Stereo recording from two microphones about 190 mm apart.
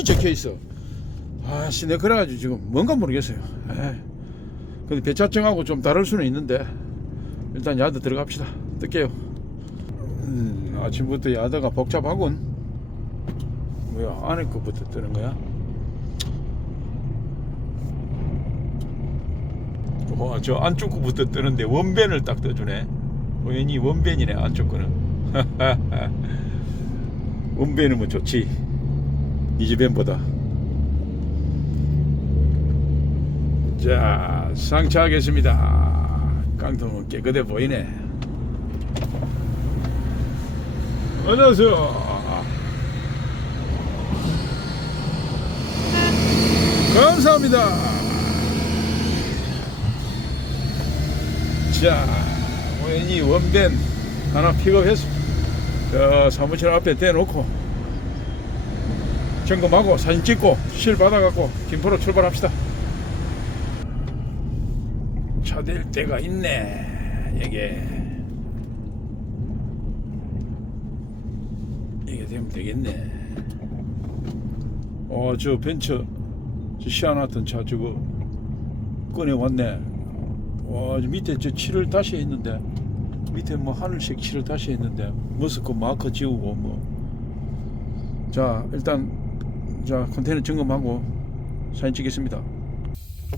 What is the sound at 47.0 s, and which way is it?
Speech, 80° left.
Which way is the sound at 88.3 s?
20° left (ahead or behind).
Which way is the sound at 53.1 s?
65° left (ahead or behind).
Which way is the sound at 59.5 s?
55° left (ahead or behind).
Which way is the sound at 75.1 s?
45° left (ahead or behind).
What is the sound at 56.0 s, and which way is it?
Speech, 55° left (ahead or behind).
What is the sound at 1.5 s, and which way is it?
Speech, 25° left (ahead or behind).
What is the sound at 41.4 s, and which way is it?
A man's voice, 60° left (ahead or behind).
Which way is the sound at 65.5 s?
55° left (ahead or behind).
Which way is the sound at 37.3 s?
55° left (ahead or behind).